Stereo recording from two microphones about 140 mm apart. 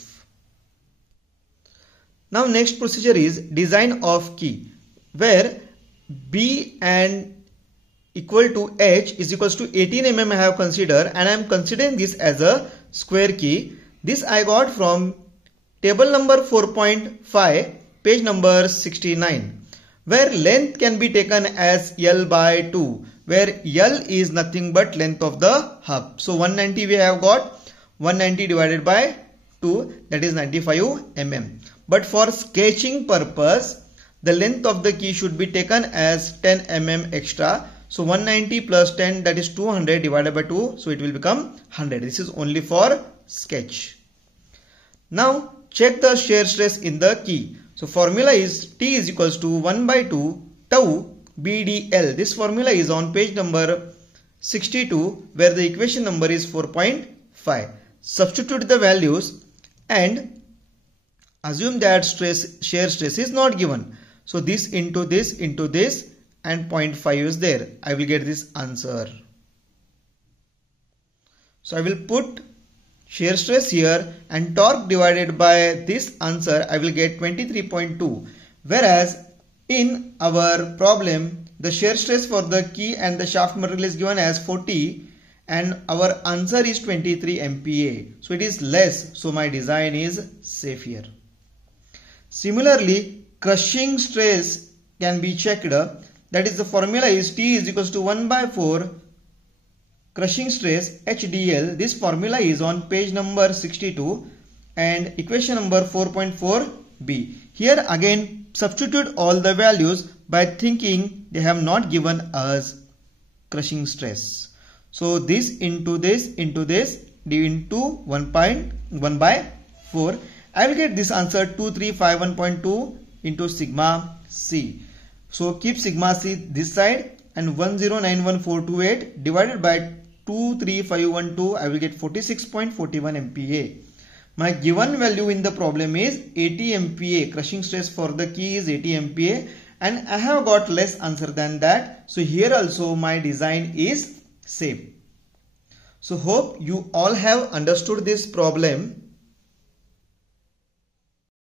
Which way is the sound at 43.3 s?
10° right (ahead or behind).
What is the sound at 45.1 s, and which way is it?
A man's voice, 10° right (ahead or behind).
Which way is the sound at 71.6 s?
10° right (ahead or behind).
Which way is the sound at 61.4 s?
10° right (ahead or behind).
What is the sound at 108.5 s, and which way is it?
A man's voice, 15° right (ahead or behind).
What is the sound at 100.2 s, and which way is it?
Speech, 10° right (ahead or behind).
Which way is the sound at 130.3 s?
15° right (ahead or behind).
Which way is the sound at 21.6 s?
15° right (ahead or behind).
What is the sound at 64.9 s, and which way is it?
Speech, 10° right (ahead or behind).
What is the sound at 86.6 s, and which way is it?
Speech, 10° right (ahead or behind).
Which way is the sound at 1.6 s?
15° right (ahead or behind).